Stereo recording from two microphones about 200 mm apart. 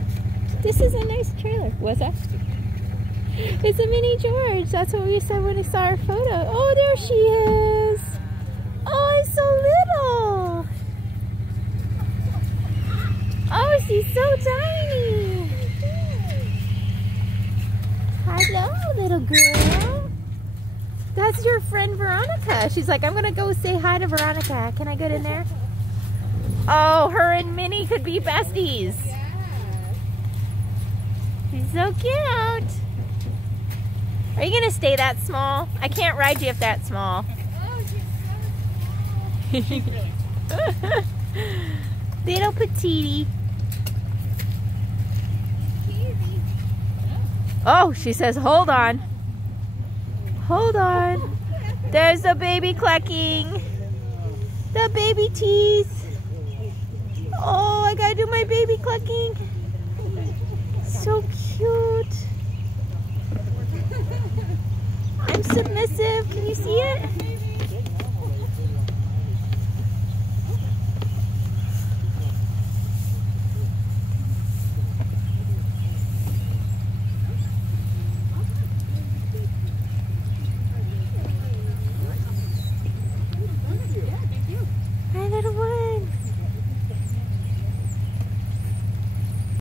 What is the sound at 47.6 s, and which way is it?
Speech, 5° right (ahead or behind).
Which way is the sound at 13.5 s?
5° right (ahead or behind).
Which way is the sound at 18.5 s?
20° right (ahead or behind).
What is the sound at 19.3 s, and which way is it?
Speech, 50° right (ahead or behind).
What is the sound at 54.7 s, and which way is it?
Speech, 15° right (ahead or behind).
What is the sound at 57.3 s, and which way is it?
Speech, 15° right (ahead or behind).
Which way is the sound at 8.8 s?
20° right (ahead or behind).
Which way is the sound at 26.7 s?
5° right (ahead or behind).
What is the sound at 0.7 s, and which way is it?
Speech, 30° right (ahead or behind).